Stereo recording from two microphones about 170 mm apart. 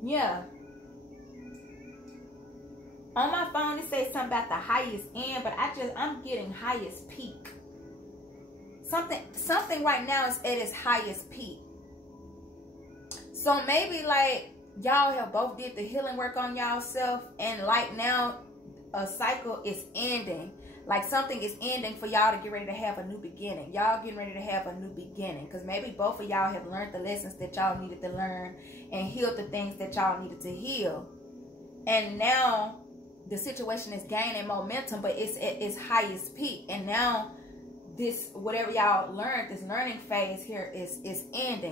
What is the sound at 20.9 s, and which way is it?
A woman's voice, 15° left (ahead or behind).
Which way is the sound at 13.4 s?
15° left (ahead or behind).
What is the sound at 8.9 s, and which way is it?
A woman's voice, 15° left (ahead or behind).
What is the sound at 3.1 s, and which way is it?
A woman's voice, 10° left (ahead or behind).